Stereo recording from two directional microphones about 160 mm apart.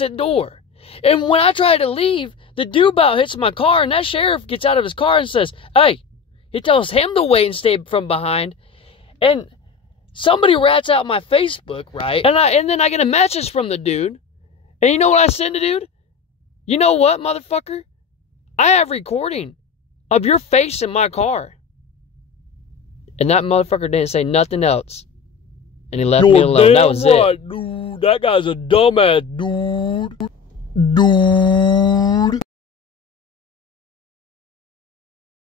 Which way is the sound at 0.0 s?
35° left (ahead or behind).